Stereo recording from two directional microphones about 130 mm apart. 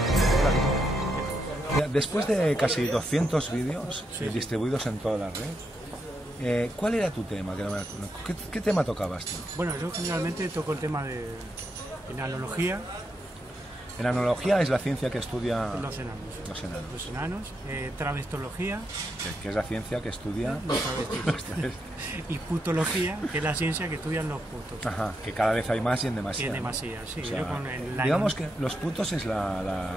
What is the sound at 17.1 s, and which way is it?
Speech, 20° right (ahead or behind).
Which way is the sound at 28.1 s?
Centre (ahead or behind).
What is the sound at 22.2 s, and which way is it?
Speech, 15° right (ahead or behind).